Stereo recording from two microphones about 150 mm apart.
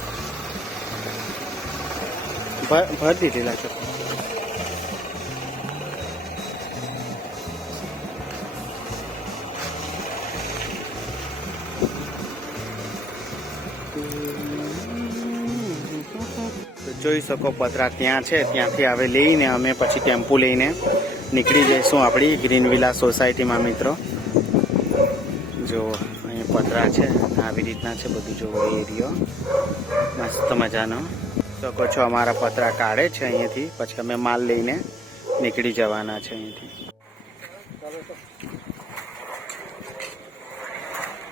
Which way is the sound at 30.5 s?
5° left (ahead or behind).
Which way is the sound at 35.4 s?
10° left (ahead or behind).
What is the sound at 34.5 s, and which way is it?
Speech, 20° left (ahead or behind).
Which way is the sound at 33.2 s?
20° left (ahead or behind).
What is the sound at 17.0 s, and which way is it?
Speech, 20° left (ahead or behind).